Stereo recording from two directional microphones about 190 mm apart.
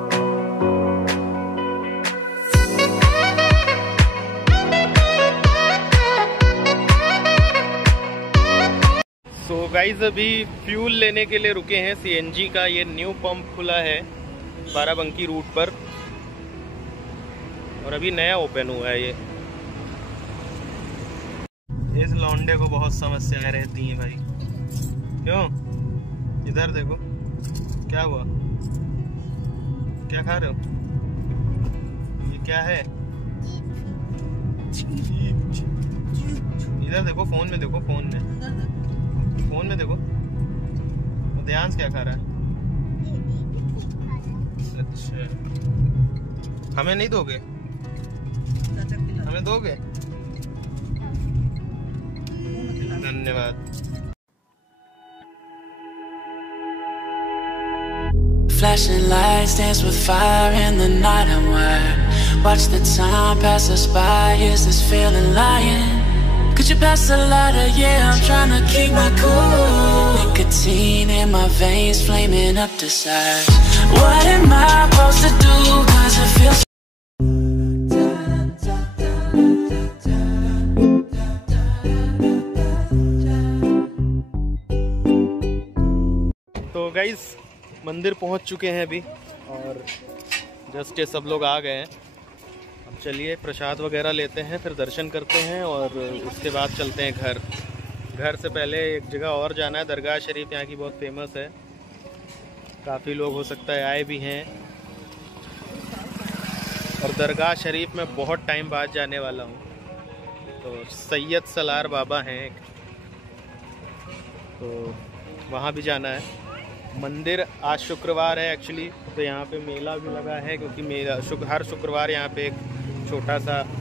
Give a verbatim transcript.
तो गाइज अभी फ्यूल लेने के लिए रुके हैं सीएनजी का। ये न्यू पंप खुला है बाराबंकी रूट पर और अभी नया ओपन हुआ है। ये इस लौंडे को बहुत समस्याएं रहती हैं भाई। क्यों? इधर देखो क्या हुआ, क्या खा रहे हो? ये क्या है? इधर देखो, फोन में देखो, फोन में फोन में देखो। ध्यान से क्या खा रहा है? अच्छा, हमें नहीं दोगे? हमें दोगे? धन्यवाद। Flashing lights dance with fire in the night. I'm wired. Watch the time pass us by. Is this feeling lying? Could you pass the lighter? Yeah, I'm trying to keep my cool. Nicotine in my veins, flaming up the sides. What am I supposed to do? Cause it feels तो guys मंदिर पहुंच चुके हैं अभी और just ये सब लोग आ गए हैं। अब चलिए प्रसाद वगैरह लेते हैं, फिर दर्शन करते हैं और उसके बाद चलते हैं घर। घर से पहले एक जगह और जाना है, दरगाह शरीफ यहाँ की बहुत फेमस है। काफ़ी लोग हो सकता है आए भी हैं और दरगाह शरीफ में बहुत टाइम बाद जाने वाला हूँ। तो सैयद सलार बाबा हैं एक, तो वहाँ भी जाना है। मंदिर आज शुक्रवार है एक्चुअली, तो यहाँ पे मेला भी लगा है क्योंकि मेला शुक्र हर शुक्रवार यहाँ पे एक छोटा सा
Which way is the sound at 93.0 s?
5° left (ahead or behind).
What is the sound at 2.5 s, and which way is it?
Music, centre (ahead or behind).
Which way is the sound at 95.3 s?
15° right (ahead or behind).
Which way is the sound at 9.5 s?
5° left (ahead or behind).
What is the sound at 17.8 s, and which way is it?
Speech, 5° left (ahead or behind).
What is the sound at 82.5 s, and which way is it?
Music, centre (ahead or behind).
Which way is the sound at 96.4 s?
5° left (ahead or behind).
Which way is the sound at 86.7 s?
5° left (ahead or behind).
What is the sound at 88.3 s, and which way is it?
Speech, 5° left (ahead or behind).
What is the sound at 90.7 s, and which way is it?
Speech, 5° left (ahead or behind).